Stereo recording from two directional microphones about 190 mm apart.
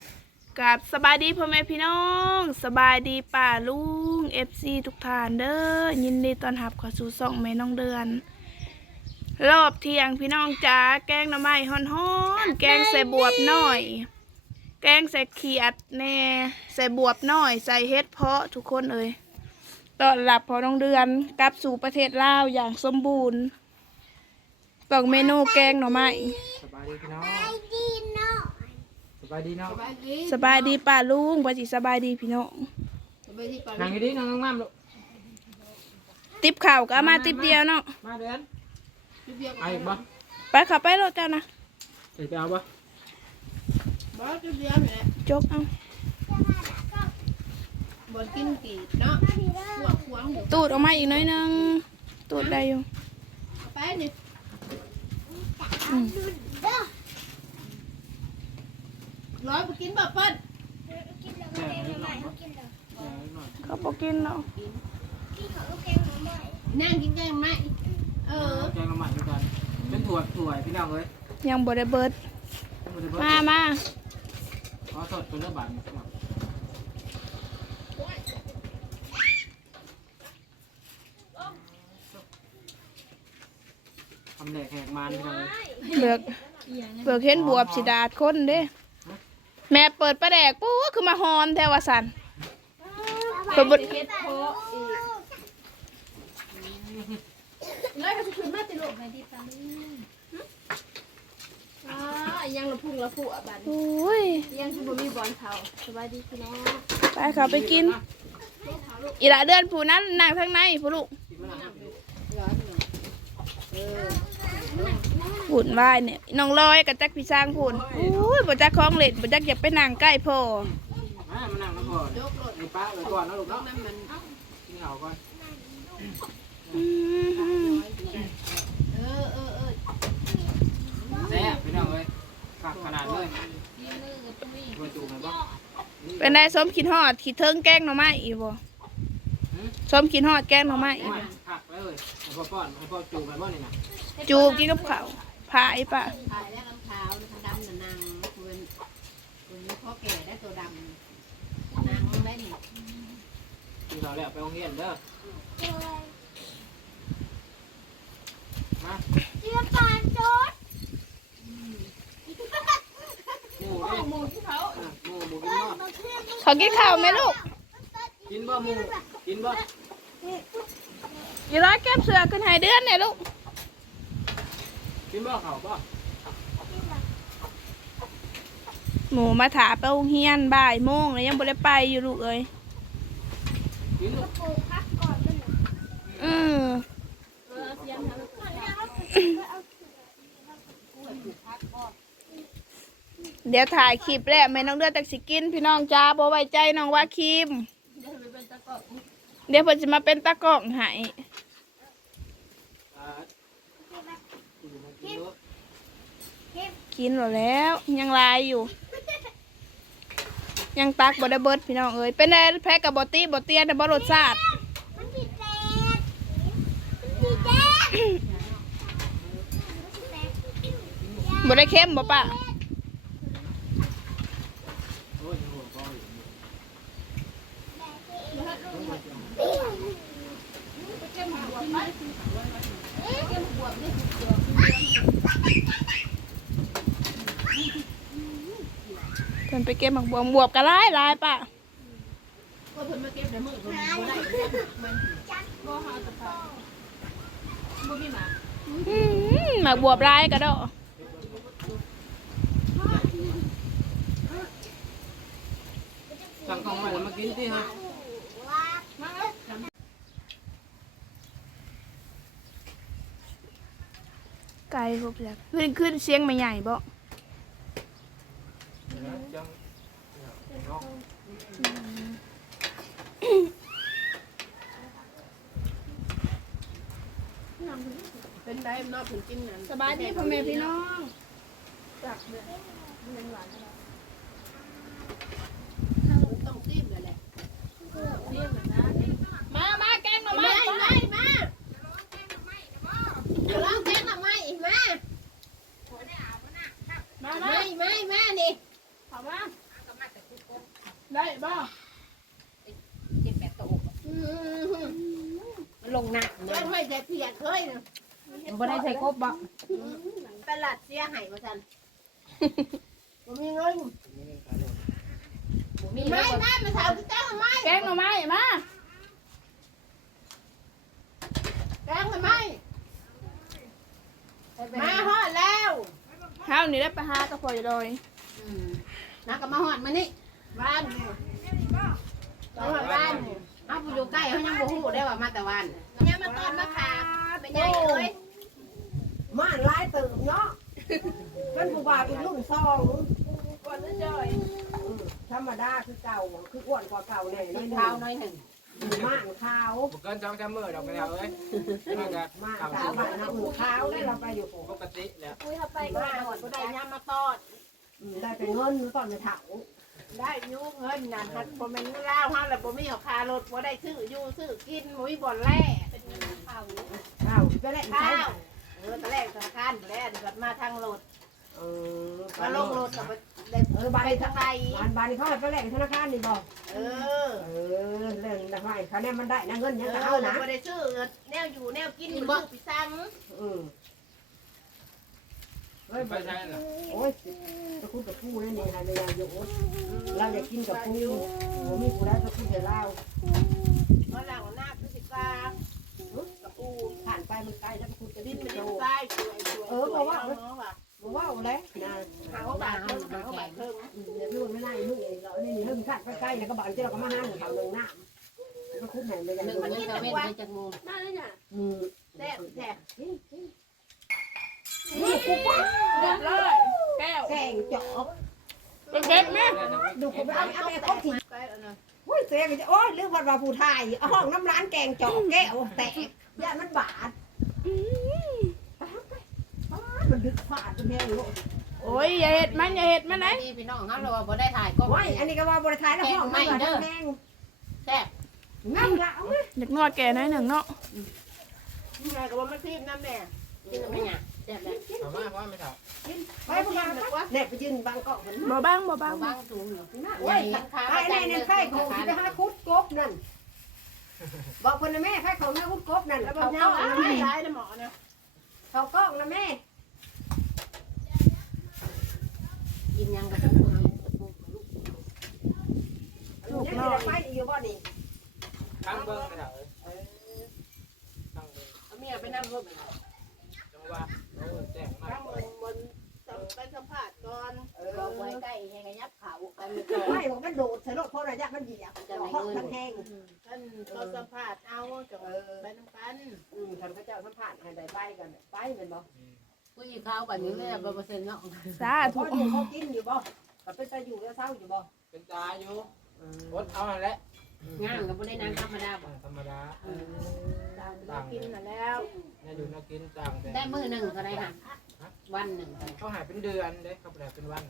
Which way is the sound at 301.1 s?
20° right (ahead or behind).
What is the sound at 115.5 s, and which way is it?
Speech, 20° right (ahead or behind).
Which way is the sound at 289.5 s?
30° right (ahead or behind).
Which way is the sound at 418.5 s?
35° right (ahead or behind).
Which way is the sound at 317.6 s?
15° left (ahead or behind).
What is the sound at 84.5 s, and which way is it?
A woman's voice, 15° right (ahead or behind).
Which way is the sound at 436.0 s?
20° left (ahead or behind).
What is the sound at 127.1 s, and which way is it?
Speech, 5° right (ahead or behind).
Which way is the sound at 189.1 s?
10° right (ahead or behind).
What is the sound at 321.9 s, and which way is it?
A child's voice, 15° right (ahead or behind).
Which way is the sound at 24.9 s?
15° right (ahead or behind).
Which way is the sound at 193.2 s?
10° right (ahead or behind).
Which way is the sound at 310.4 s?
10° right (ahead or behind).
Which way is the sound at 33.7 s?
5° left (ahead or behind).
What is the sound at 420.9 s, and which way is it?
Speech, 5° right (ahead or behind).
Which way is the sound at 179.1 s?
10° right (ahead or behind).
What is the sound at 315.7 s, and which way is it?
A child's voice, 10° right (ahead or behind).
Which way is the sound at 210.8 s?
10° right (ahead or behind).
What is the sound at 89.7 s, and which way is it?
A woman's voice, 15° right (ahead or behind).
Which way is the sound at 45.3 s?
15° right (ahead or behind).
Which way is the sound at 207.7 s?
5° right (ahead or behind).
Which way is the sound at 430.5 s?
5° left (ahead or behind).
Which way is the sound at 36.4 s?
10° right (ahead or behind).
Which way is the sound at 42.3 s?
30° left (ahead or behind).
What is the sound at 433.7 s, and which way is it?
Speech, 20° left (ahead or behind).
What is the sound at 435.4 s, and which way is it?
Speech, 45° left (ahead or behind).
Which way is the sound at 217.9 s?
10° right (ahead or behind).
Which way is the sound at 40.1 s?
10° right (ahead or behind).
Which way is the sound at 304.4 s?
20° right (ahead or behind).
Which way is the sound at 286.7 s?
20° right (ahead or behind).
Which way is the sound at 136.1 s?
10° right (ahead or behind).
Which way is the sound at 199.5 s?
Centre (ahead or behind).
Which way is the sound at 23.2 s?
10° right (ahead or behind).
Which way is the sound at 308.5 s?
5° right (ahead or behind).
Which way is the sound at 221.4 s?
10° right (ahead or behind).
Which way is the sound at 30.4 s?
20° right (ahead or behind).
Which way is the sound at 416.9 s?
10° right (ahead or behind).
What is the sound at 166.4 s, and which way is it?
A child's voice, 5° left (ahead or behind).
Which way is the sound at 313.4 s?
20° right (ahead or behind).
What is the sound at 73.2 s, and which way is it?
Speech, centre (ahead or behind).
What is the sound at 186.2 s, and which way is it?
Music, centre (ahead or behind).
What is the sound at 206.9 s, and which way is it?
Speech, 10° right (ahead or behind).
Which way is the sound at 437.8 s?
20° left (ahead or behind).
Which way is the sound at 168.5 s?
15° right (ahead or behind).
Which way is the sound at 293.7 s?
20° right (ahead or behind).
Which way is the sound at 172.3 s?
15° right (ahead or behind).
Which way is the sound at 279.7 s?
30° right (ahead or behind).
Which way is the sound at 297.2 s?
25° right (ahead or behind).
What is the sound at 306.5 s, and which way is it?
A woman's voice, 20° right (ahead or behind).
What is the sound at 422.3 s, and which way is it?
A child's voice, 40° left (ahead or behind).